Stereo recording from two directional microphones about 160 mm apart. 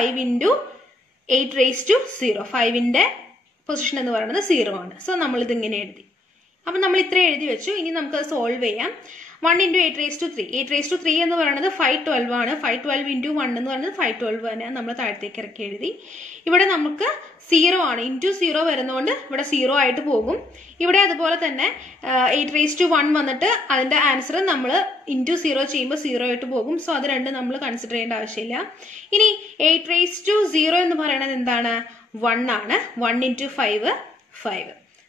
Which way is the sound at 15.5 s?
50° right (ahead or behind).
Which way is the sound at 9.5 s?
55° right (ahead or behind).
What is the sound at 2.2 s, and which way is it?
A woman's voice, centre (ahead or behind).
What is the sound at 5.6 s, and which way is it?
A woman's voice, 50° right (ahead or behind).